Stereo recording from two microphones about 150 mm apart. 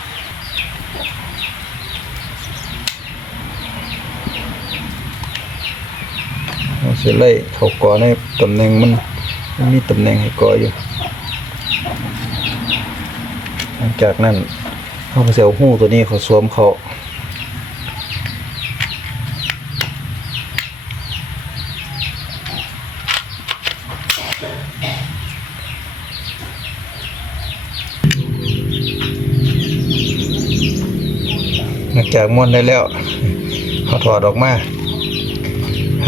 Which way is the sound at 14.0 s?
30° right (ahead or behind).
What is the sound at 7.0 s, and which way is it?
Speech, 35° right (ahead or behind).